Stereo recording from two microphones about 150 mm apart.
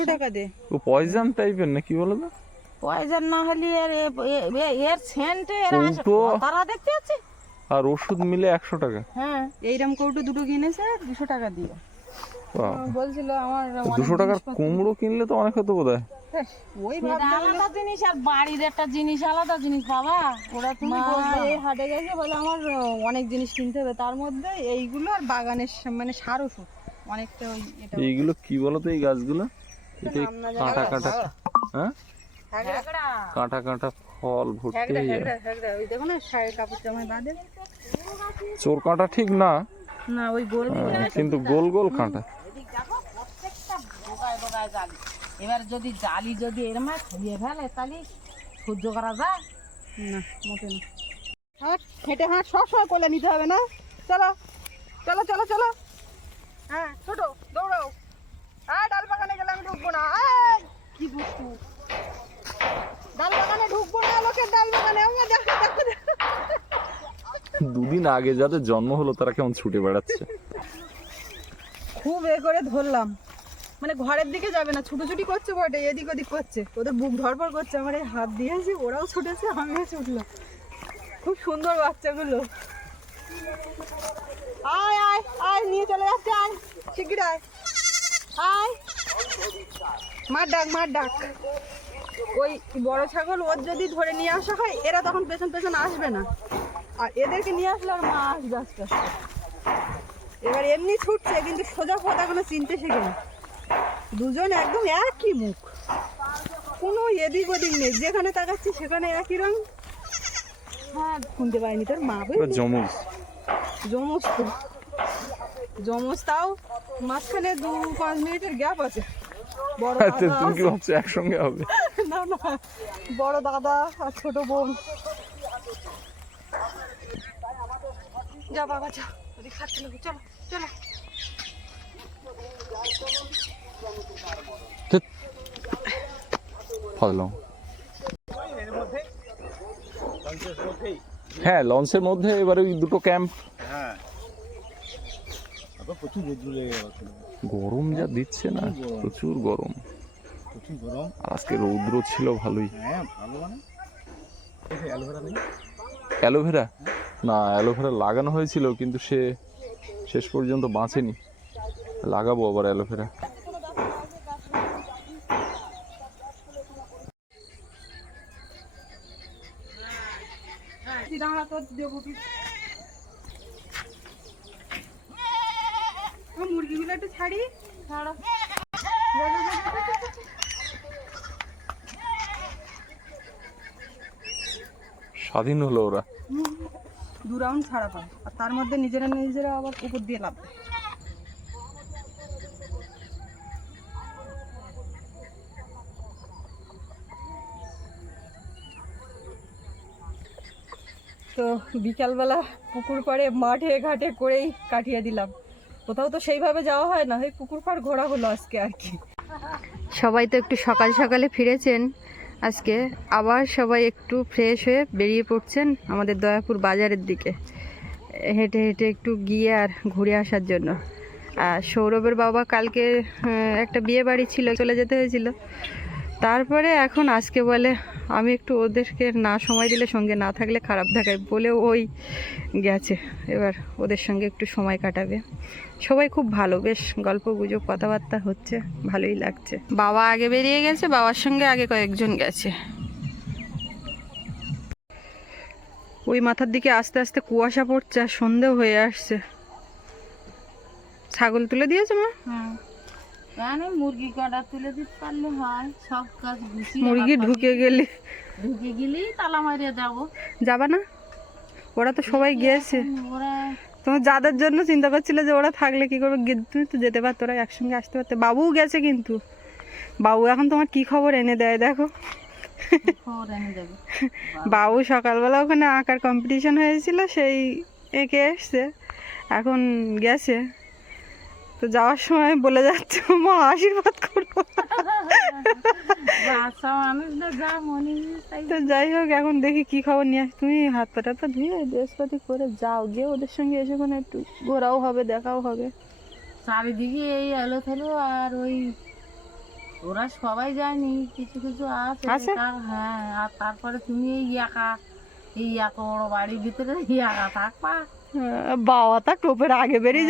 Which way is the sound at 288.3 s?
10° right (ahead or behind).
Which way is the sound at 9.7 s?
85° right.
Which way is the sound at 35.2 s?
15° left (ahead or behind).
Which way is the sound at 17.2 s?
50° left (ahead or behind).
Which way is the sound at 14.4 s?
20° right (ahead or behind).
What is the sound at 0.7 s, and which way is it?
Speech, 10° right (ahead or behind).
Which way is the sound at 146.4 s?
30° left (ahead or behind).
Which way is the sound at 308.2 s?
5° right (ahead or behind).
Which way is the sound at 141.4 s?
20° right (ahead or behind).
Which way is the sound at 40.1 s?
5° right (ahead or behind).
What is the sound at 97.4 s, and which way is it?
Speech, 5° right (ahead or behind).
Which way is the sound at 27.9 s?
15° right (ahead or behind).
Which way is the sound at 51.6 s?
45° left (ahead or behind).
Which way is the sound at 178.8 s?
10° right (ahead or behind).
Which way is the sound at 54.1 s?
25° left (ahead or behind).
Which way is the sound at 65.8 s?
60° left (ahead or behind).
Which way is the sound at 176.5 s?
20° right (ahead or behind).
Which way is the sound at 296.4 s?
25° right (ahead or behind).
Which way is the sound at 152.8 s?
55° left (ahead or behind).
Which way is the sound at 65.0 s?
45° left (ahead or behind).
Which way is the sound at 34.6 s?
Centre (ahead or behind).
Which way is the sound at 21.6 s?
35° right (ahead or behind).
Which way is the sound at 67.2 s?
30° left (ahead or behind).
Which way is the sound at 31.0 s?
45° right (ahead or behind).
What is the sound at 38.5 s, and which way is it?
Speech, 20° right (ahead or behind).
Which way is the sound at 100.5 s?
10° right (ahead or behind).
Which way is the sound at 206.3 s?
50° right (ahead or behind).